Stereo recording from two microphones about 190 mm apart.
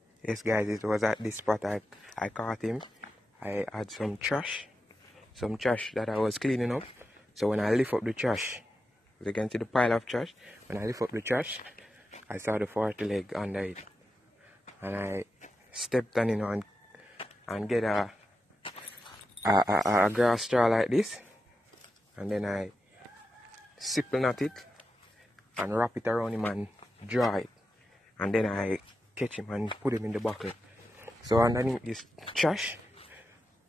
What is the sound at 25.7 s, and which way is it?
Speech, 10° right (ahead or behind).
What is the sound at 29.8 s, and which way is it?
Speech, 15° right (ahead or behind).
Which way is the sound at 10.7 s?
15° right (ahead or behind).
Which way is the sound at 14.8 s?
10° right (ahead or behind).